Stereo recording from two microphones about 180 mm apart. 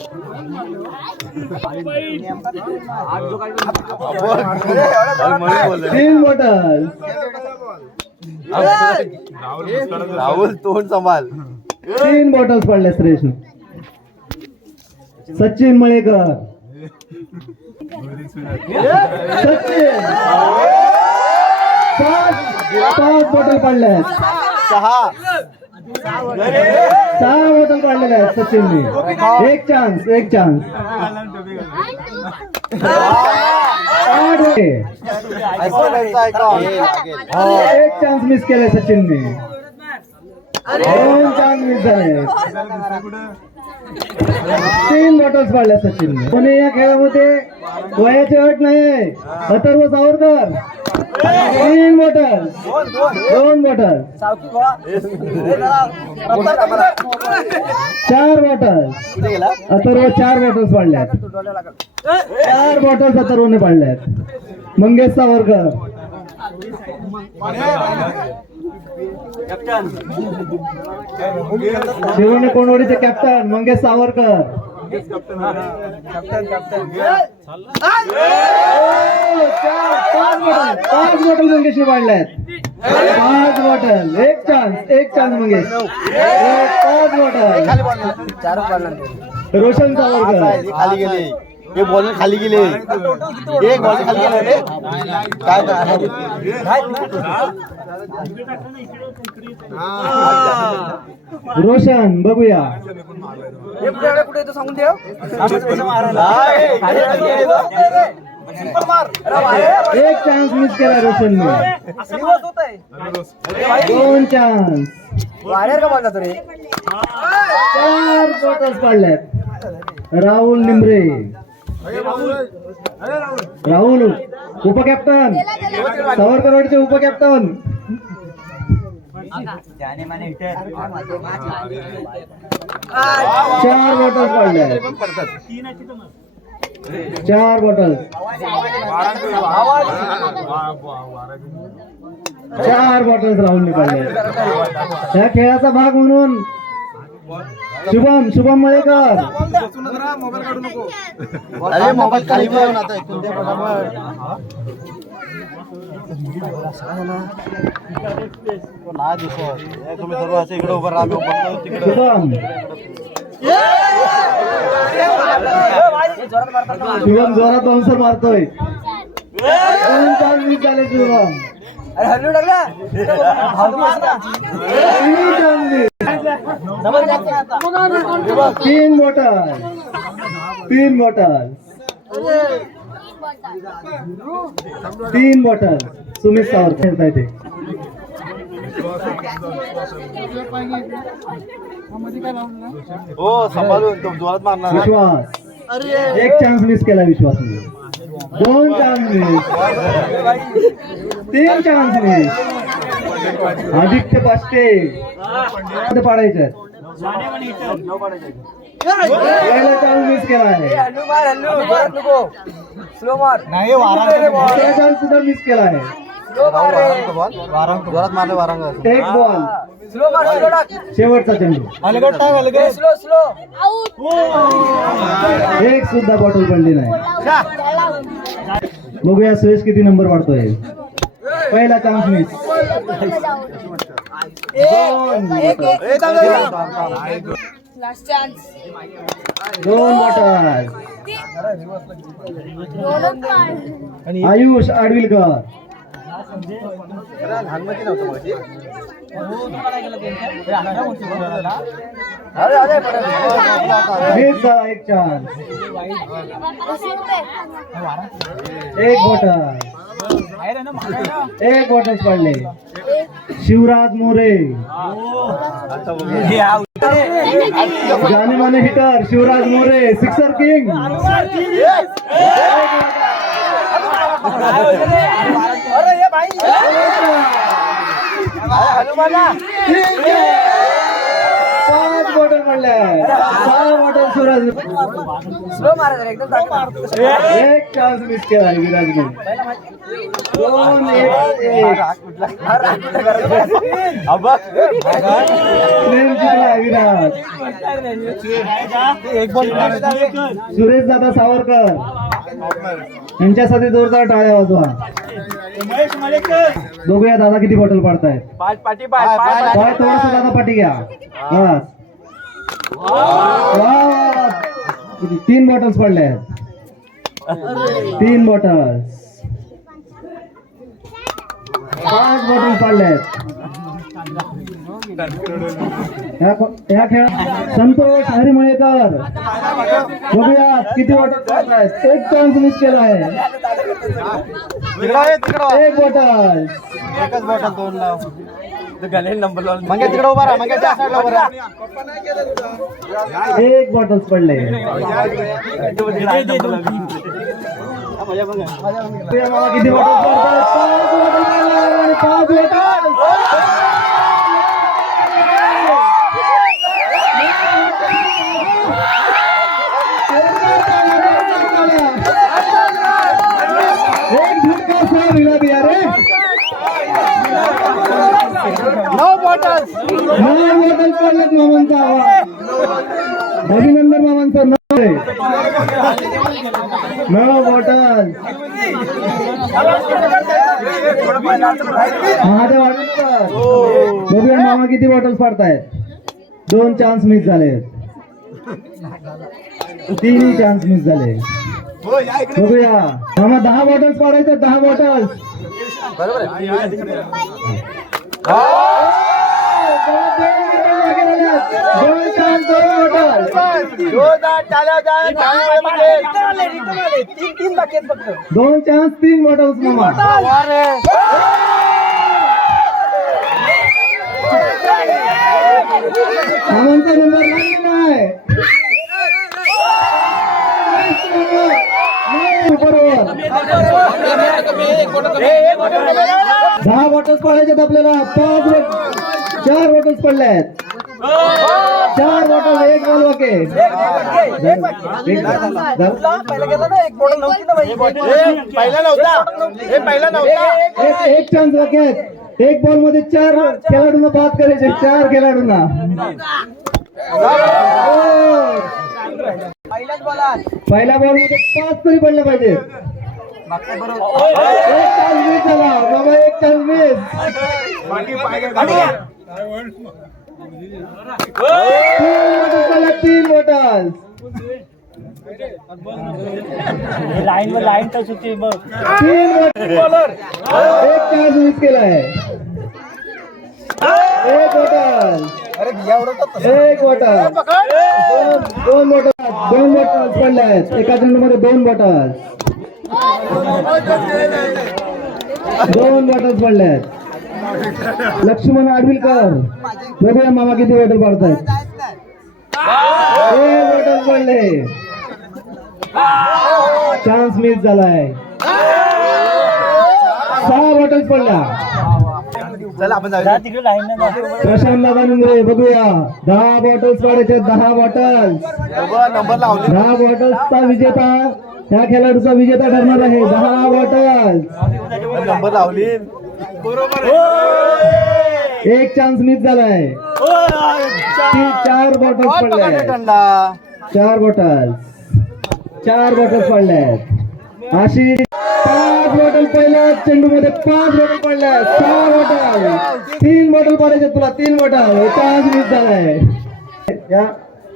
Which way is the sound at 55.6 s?
15° right (ahead or behind).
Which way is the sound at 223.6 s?
25° left (ahead or behind).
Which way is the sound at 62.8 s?
55° left (ahead or behind).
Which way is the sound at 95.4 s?
Centre (ahead or behind).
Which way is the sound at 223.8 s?
Centre (ahead or behind).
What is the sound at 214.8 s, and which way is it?
A man's voice, 60° left (ahead or behind).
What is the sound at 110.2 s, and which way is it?
Speech, 55° left (ahead or behind).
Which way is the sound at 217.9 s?
10° right (ahead or behind).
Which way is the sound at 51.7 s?
60° left (ahead or behind).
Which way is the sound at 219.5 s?
15° left (ahead or behind).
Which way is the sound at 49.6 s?
60° left (ahead or behind).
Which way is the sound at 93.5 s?
Centre (ahead or behind).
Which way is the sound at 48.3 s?
75° left (ahead or behind).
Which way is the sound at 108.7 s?
20° right (ahead or behind).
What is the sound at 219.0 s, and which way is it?
Speech, centre (ahead or behind).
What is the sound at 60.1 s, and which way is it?
A man's voice, 10° left (ahead or behind).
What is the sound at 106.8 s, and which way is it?
Speech, 25° left (ahead or behind).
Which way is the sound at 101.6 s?
60° left (ahead or behind).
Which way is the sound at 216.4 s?
15° left (ahead or behind).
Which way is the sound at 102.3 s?
45° left (ahead or behind).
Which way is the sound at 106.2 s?
5° left (ahead or behind).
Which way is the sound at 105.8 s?
15° right (ahead or behind).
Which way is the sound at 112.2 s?
15° right (ahead or behind).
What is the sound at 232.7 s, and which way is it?
A man's voice, 20° left (ahead or behind).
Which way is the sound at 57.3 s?
5° right (ahead or behind).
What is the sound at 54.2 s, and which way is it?
A man's voice, 10° left (ahead or behind).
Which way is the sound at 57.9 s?
60° left (ahead or behind).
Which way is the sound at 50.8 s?
15° left (ahead or behind).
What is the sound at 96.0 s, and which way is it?
Speech, 15° right (ahead or behind).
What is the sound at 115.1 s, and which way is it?
A man's voice, 20° left (ahead or behind).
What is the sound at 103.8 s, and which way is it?
A man's voice, 10° left (ahead or behind).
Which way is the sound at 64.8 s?
60° left (ahead or behind).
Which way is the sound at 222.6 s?
15° left (ahead or behind).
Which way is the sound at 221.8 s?
40° right (ahead or behind).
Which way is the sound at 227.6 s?
25° left (ahead or behind).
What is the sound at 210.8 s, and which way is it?
A man's voice, 15° left (ahead or behind).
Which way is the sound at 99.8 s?
15° right (ahead or behind).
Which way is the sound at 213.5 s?
45° right (ahead or behind).